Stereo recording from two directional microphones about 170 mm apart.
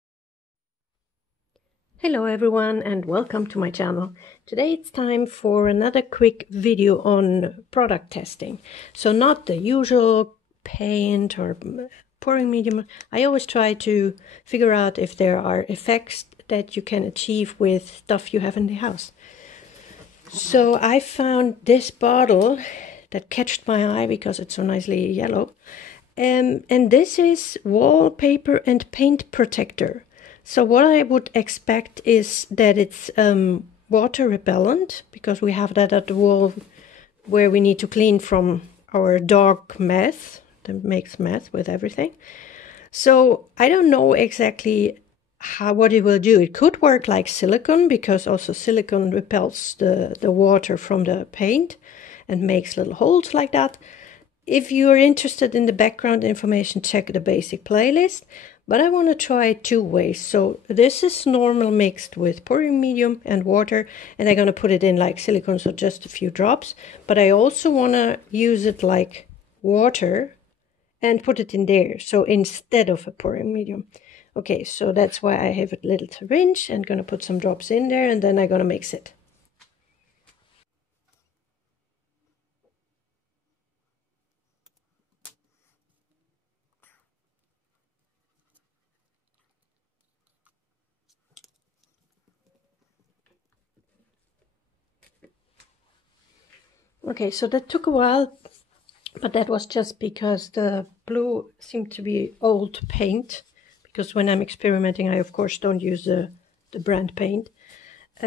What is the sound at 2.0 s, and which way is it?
Speech, 10° left (ahead or behind).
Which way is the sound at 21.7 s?
40° left (ahead or behind).